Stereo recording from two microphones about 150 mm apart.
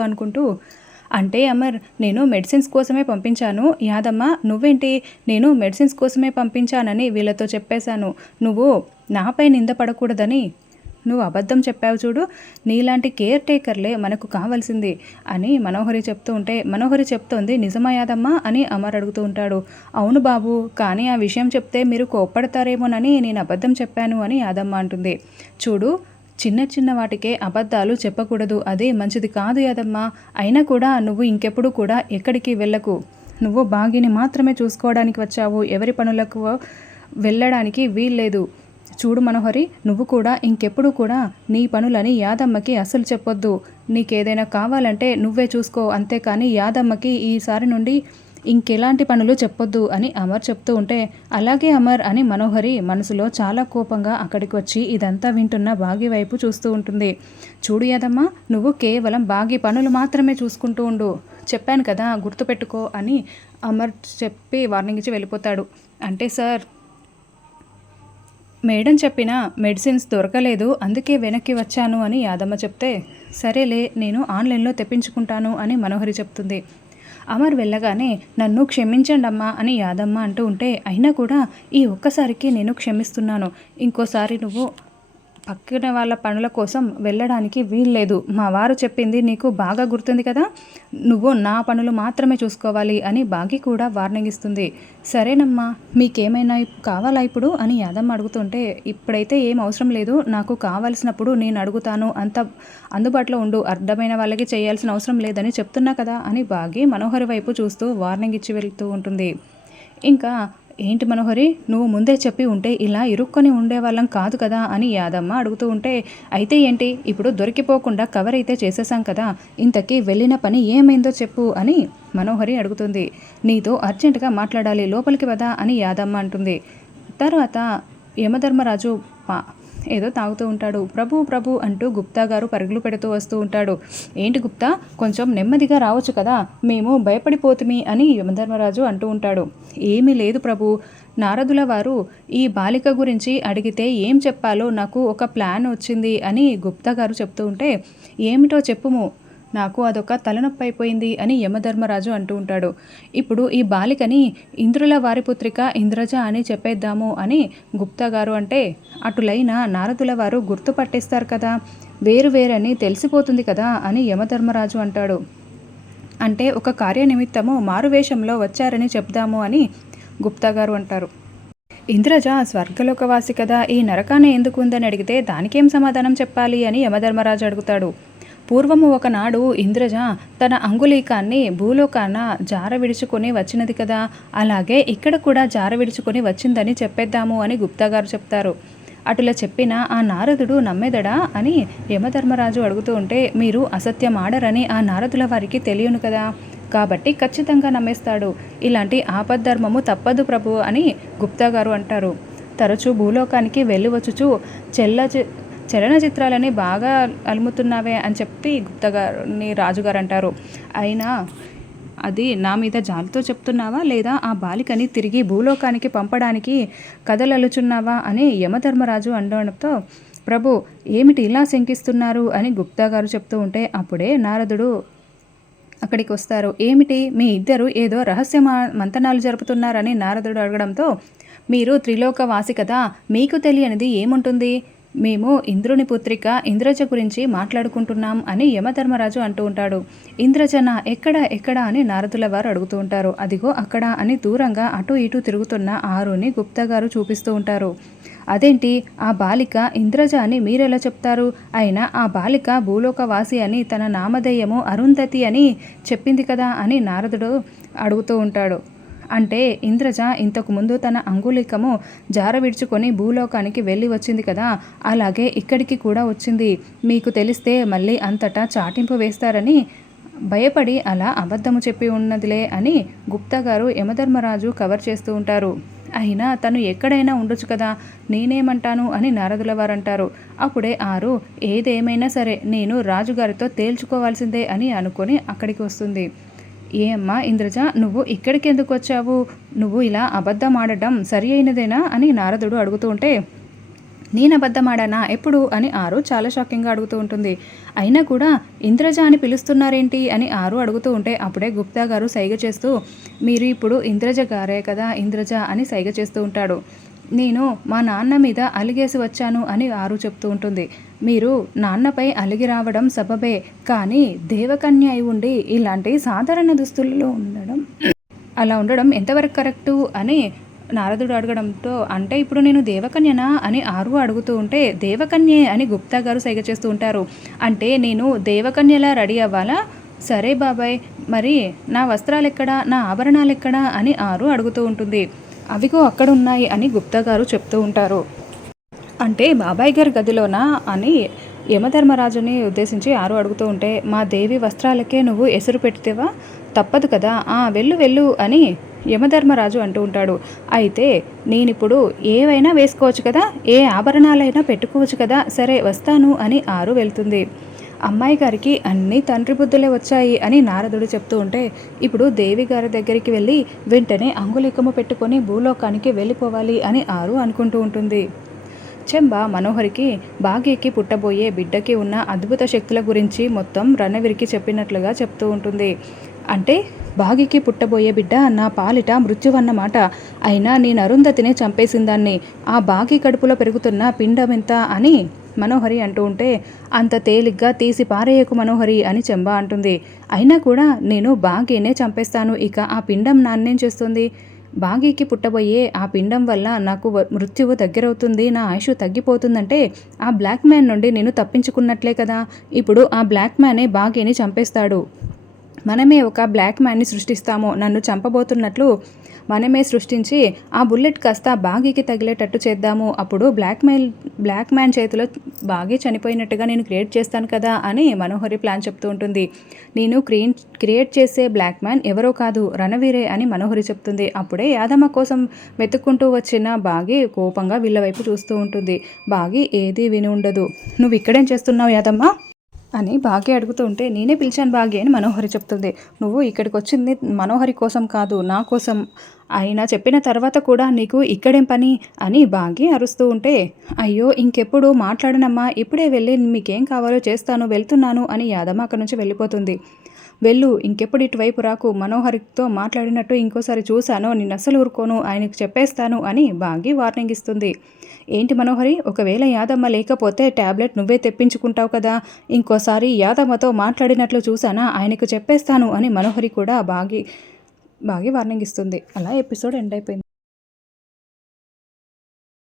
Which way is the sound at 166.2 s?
10° left (ahead or behind).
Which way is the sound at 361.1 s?
25° left (ahead or behind).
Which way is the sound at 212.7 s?
10° left (ahead or behind).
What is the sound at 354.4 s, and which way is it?
A woman's voice, 10° left (ahead or behind).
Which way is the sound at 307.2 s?
15° left (ahead or behind).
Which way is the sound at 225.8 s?
15° left (ahead or behind).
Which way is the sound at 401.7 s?
20° left (ahead or behind).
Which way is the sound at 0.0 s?
5° left (ahead or behind).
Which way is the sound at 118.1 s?
10° left (ahead or behind).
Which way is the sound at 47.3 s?
20° left (ahead or behind).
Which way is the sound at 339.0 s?
Centre (ahead or behind).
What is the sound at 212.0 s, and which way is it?
A woman's voice, centre (ahead or behind).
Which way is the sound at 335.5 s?
25° left (ahead or behind).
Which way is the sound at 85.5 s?
5° left (ahead or behind).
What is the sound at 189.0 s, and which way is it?
A woman's voice, 10° left (ahead or behind).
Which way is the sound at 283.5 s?
10° left (ahead or behind).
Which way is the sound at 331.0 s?
10° left (ahead or behind).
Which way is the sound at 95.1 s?
10° left (ahead or behind).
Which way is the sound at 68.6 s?
5° left (ahead or behind).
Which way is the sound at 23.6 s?
5° left (ahead or behind).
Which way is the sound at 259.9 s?
20° left (ahead or behind).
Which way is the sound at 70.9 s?
10° left (ahead or behind).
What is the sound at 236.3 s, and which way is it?
Speech, 10° left (ahead or behind).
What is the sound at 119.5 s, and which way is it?
A woman's voice, 20° left (ahead or behind).